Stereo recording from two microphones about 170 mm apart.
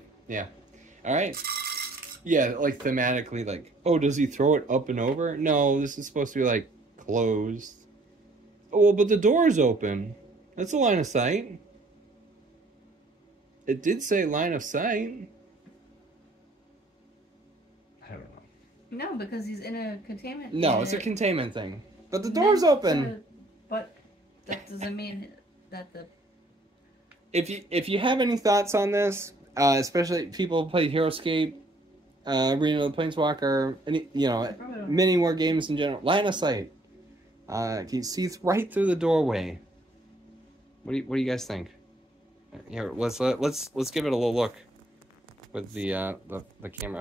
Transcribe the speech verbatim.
Yeah. All right. Yeah, like thematically, like, oh, does he throw it up and over? No, this is supposed to be like closed. Oh, well, but the door's open. That's a line of sight. It did say line of sight. I don't know. No, because he's in a containment. No, it's a containment thing. But the door's open. To, but that doesn't mean that the... If you if you have any thoughts on this, uh, especially people who play HeroScape, uh, Arena of the Planeswalker, any you know, mini war games in general, line of sight. Uh, you see right through the doorway. What do you, what do you guys think? Here, let's let's let's give it a little look with the uh, the, the camera.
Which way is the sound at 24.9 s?
70° left (ahead or behind).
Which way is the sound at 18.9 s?
70° left (ahead or behind).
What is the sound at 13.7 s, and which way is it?
Speech, 50° right (ahead or behind).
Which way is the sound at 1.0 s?
45° right (ahead or behind).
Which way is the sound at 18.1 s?
65° left (ahead or behind).